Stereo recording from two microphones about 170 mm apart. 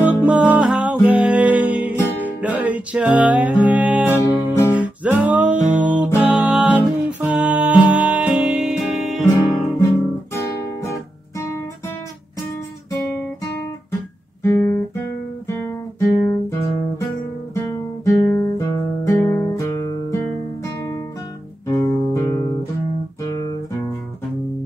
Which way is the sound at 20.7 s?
15° left (ahead or behind).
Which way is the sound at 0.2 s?
10° right (ahead or behind).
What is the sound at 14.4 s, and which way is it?
Guitar, 10° left (ahead or behind).